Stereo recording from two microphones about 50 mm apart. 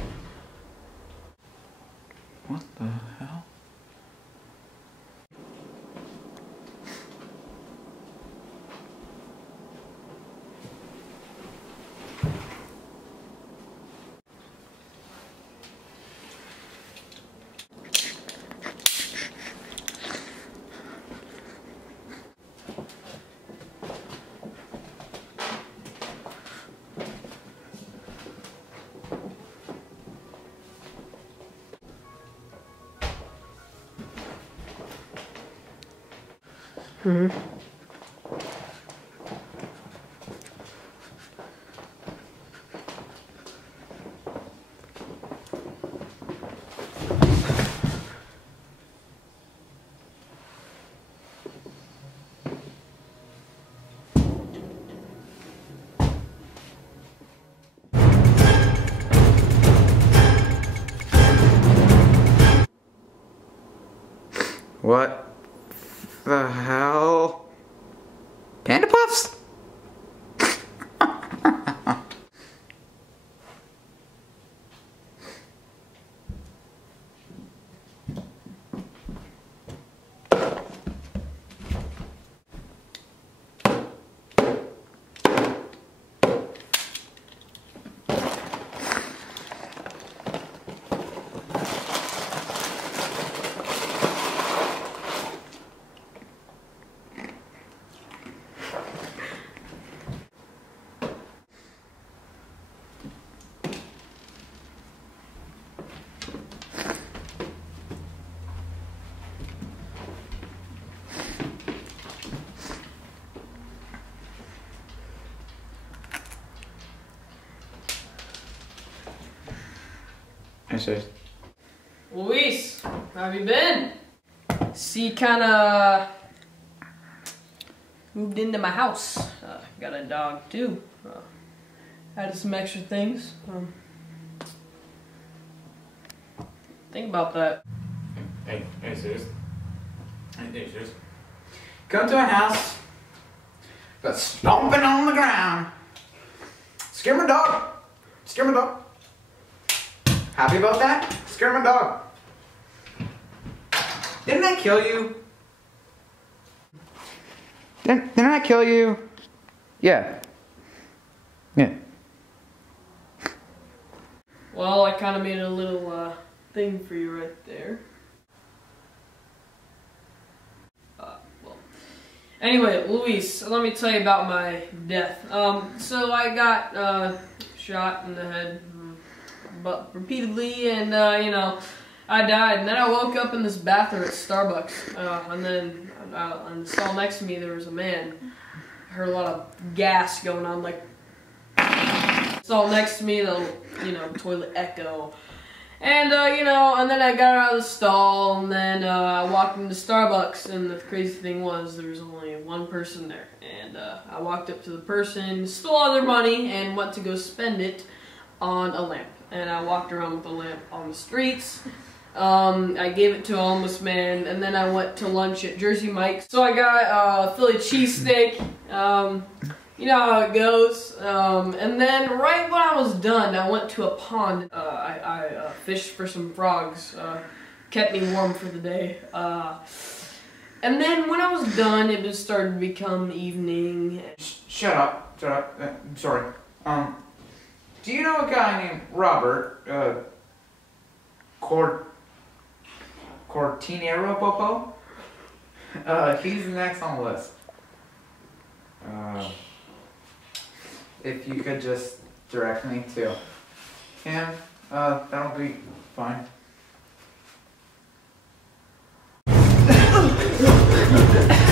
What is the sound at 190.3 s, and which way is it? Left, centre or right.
Speech, centre.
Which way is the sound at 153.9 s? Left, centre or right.
Centre.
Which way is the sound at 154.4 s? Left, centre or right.
Centre.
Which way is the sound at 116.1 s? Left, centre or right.
Centre.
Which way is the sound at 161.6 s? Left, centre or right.
Right.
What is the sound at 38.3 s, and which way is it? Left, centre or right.
Walk, centre.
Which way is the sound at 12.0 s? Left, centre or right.
Centre.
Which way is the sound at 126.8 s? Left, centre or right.
Centre.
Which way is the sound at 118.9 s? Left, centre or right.
Centre.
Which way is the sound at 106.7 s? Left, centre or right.
Right.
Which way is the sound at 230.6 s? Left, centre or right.
Centre.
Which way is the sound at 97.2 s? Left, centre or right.
Centre.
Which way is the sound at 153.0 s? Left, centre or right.
Centre.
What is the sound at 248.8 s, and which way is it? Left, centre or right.
A woman's voice, centre.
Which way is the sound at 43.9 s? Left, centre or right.
Centre.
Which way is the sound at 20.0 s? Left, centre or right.
Centre.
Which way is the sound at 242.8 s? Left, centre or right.
Centre.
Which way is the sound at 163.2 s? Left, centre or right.
Right.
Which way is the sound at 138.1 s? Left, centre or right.
Centre.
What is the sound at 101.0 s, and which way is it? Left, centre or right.
Cupboard open or close, centre.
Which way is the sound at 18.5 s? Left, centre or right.
Centre.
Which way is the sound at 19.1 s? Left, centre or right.
Centre.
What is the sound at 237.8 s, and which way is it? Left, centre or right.
A woman's voice, centre.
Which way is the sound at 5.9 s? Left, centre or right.
Centre.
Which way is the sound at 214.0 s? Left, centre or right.
Centre.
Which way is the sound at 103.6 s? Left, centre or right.
Centre.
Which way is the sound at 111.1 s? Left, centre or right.
Right.